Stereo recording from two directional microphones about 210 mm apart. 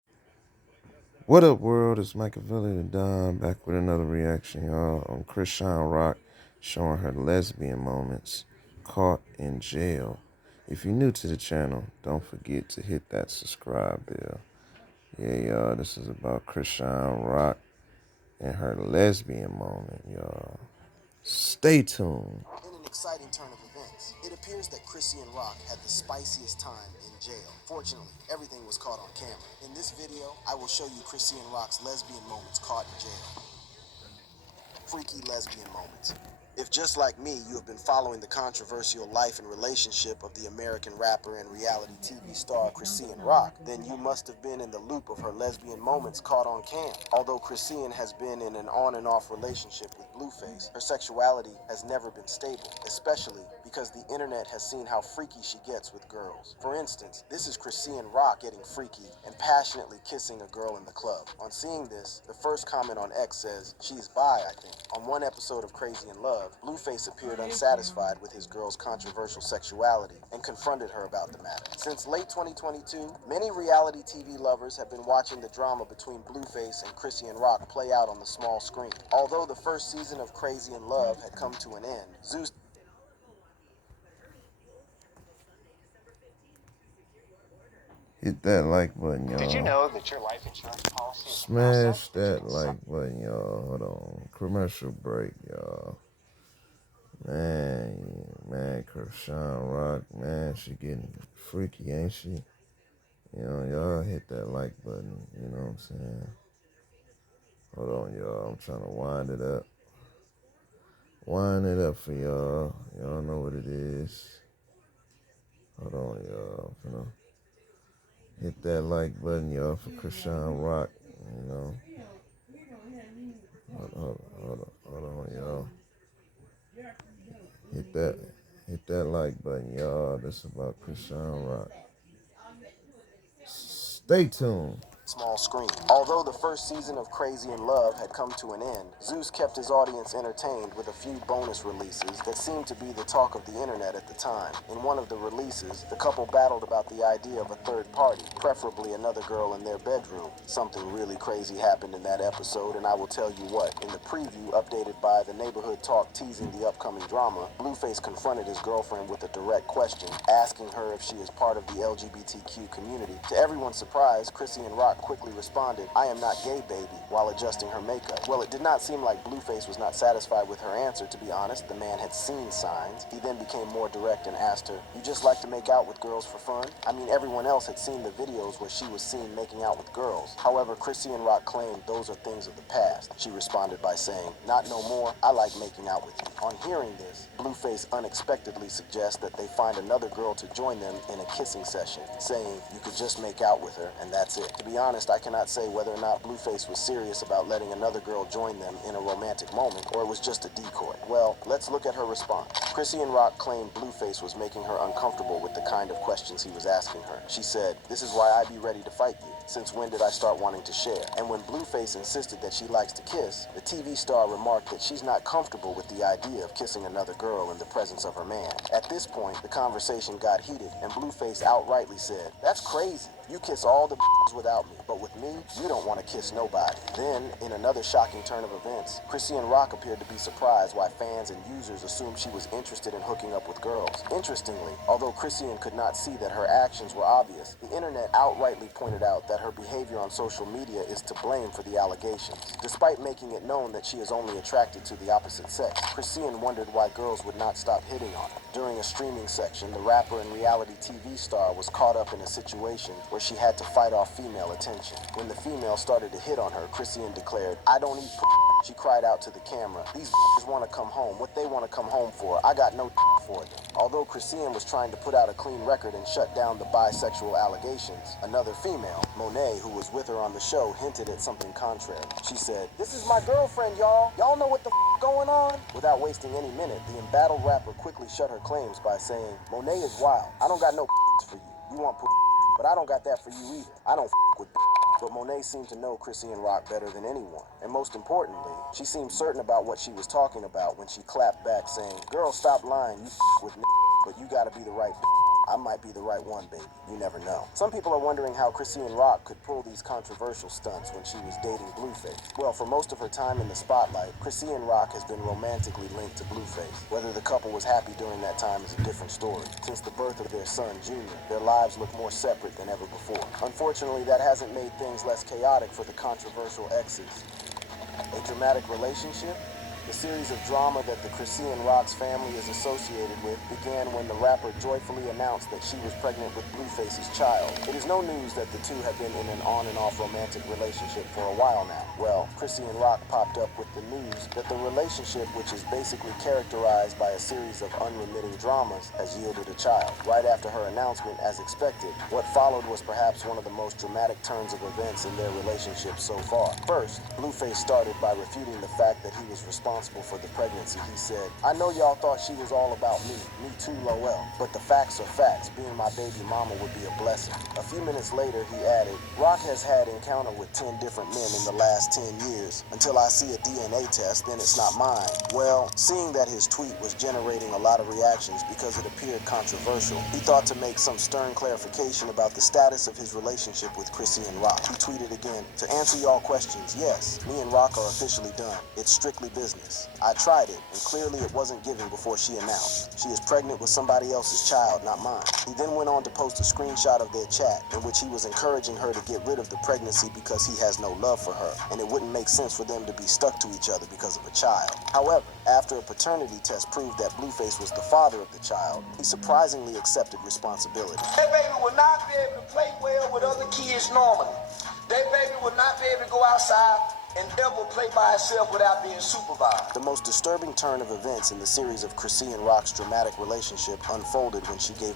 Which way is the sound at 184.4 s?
20° left (ahead or behind).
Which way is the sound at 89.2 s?
35° left (ahead or behind).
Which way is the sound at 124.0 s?
20° left (ahead or behind).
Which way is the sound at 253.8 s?
25° left (ahead or behind).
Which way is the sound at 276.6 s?
25° left (ahead or behind).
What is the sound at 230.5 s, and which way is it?
Speech, 25° left (ahead or behind).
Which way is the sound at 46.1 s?
30° left (ahead or behind).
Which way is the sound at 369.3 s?
35° left (ahead or behind).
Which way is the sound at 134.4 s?
15° left (ahead or behind).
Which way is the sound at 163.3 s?
20° left (ahead or behind).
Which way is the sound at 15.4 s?
5° right (ahead or behind).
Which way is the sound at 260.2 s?
25° left (ahead or behind).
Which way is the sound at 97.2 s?
15° left (ahead or behind).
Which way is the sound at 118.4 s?
20° left (ahead or behind).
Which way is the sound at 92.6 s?
15° left (ahead or behind).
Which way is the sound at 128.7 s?
20° left (ahead or behind).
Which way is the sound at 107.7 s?
20° left (ahead or behind).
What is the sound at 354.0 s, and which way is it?
Speech, 25° left (ahead or behind).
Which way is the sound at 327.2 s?
25° left (ahead or behind).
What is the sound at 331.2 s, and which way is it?
Speech, 25° left (ahead or behind).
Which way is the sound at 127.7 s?
20° left (ahead or behind).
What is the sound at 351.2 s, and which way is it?
Speech, 25° left (ahead or behind).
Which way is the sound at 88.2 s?
20° left (ahead or behind).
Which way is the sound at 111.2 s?
20° left (ahead or behind).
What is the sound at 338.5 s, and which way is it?
Speech, 25° left (ahead or behind).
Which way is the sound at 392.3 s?
35° left (ahead or behind).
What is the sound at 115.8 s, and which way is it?
Speech, 20° left (ahead or behind).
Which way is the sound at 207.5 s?
25° left (ahead or behind).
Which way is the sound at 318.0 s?
25° left (ahead or behind).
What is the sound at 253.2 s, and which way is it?
Speech, 25° left (ahead or behind).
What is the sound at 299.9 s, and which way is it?
Speech, 25° left (ahead or behind).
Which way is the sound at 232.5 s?
25° left (ahead or behind).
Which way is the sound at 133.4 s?
35° right (ahead or behind).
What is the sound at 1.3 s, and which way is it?
Speech, centre (ahead or behind).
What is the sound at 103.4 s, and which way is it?
Speech, 15° left (ahead or behind).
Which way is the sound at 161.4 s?
20° left (ahead or behind).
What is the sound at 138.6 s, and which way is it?
Speech, 20° left (ahead or behind).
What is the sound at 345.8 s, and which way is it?
Speech, 25° left (ahead or behind).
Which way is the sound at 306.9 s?
25° left (ahead or behind).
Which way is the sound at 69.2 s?
25° left (ahead or behind).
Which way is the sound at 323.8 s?
25° left (ahead or behind).